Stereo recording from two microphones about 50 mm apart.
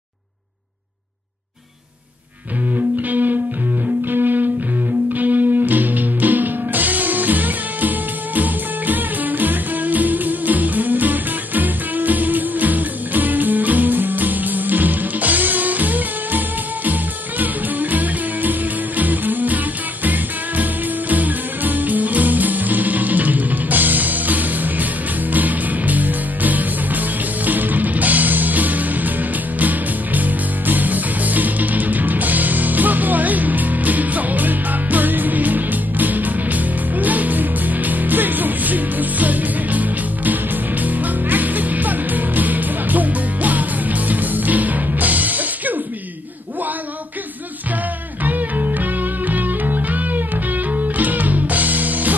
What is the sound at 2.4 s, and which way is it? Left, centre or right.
Music, right.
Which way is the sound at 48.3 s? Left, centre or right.
Right.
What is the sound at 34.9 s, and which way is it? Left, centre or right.
Music, right.